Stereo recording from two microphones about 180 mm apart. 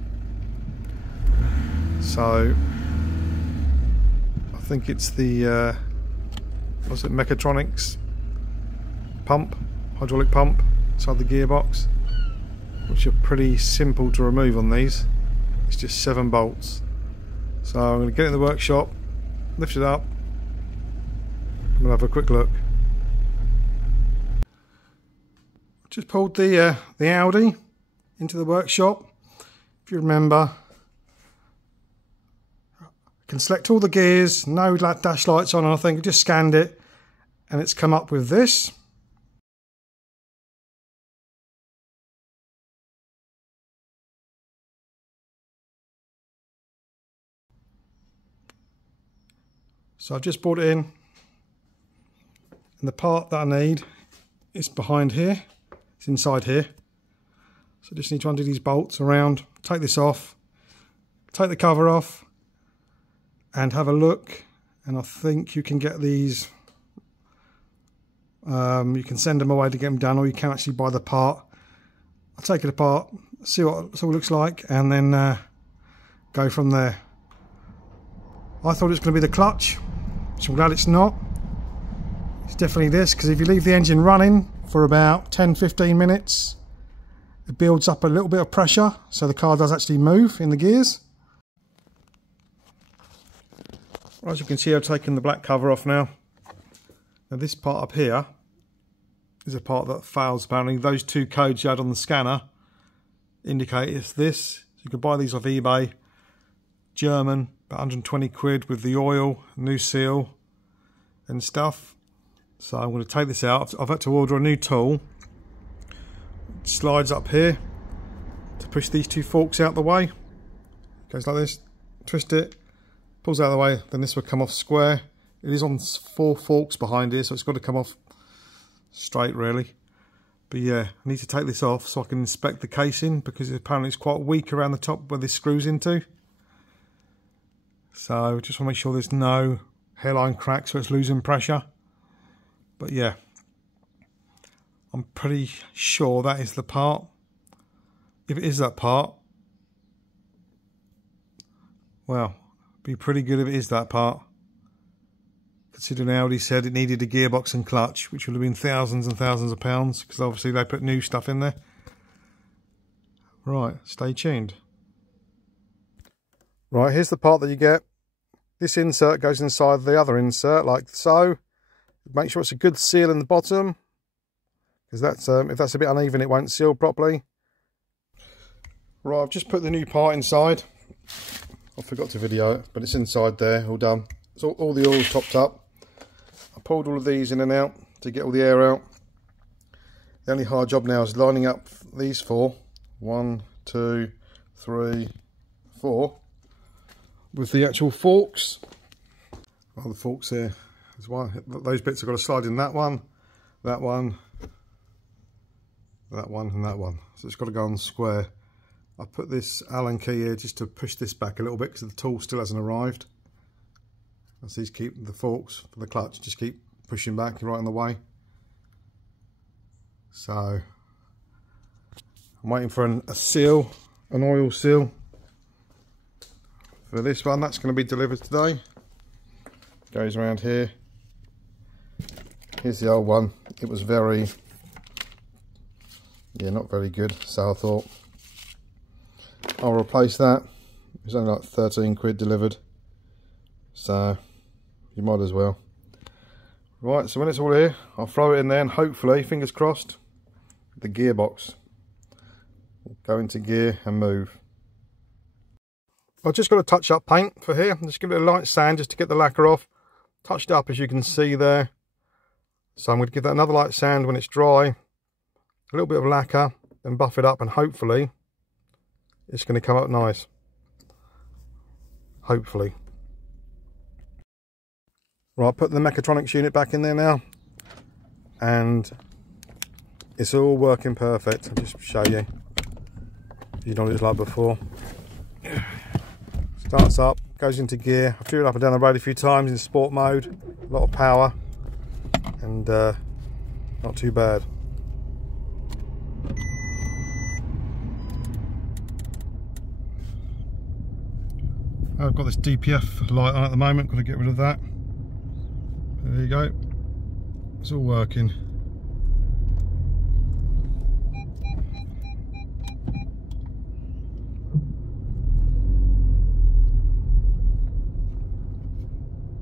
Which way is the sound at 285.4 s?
10° left (ahead or behind).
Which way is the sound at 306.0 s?
Centre (ahead or behind).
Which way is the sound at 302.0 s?
5° right (ahead or behind).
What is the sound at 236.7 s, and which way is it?
Speech, 25° right (ahead or behind).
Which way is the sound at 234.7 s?
25° right (ahead or behind).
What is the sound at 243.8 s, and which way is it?
Speech, 30° right (ahead or behind).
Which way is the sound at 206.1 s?
10° right (ahead or behind).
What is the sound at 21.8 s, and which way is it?
Speech, 5° left (ahead or behind).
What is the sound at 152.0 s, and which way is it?
Speech, 10° right (ahead or behind).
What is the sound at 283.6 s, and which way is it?
Speech, 15° left (ahead or behind).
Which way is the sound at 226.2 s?
15° left (ahead or behind).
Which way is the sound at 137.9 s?
10° right (ahead or behind).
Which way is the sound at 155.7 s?
15° right (ahead or behind).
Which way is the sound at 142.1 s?
15° right (ahead or behind).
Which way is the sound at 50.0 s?
10° right (ahead or behind).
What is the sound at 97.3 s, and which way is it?
Speech, 20° right (ahead or behind).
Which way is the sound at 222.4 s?
15° right (ahead or behind).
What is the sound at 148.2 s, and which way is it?
Speech, 5° right (ahead or behind).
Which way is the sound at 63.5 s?
15° right (ahead or behind).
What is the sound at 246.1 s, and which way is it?
Speech, 10° right (ahead or behind).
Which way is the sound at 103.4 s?
5° right (ahead or behind).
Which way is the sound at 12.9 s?
Centre (ahead or behind).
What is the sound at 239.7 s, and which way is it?
Speech, 25° right (ahead or behind).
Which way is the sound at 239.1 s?
20° right (ahead or behind).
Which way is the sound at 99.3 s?
15° right (ahead or behind).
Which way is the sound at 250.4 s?
15° right (ahead or behind).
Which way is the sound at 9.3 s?
5° left (ahead or behind).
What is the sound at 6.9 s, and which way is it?
Speech, 5° left (ahead or behind).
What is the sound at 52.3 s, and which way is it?
Speech, 5° right (ahead or behind).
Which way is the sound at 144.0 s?
15° right (ahead or behind).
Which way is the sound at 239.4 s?
40° right (ahead or behind).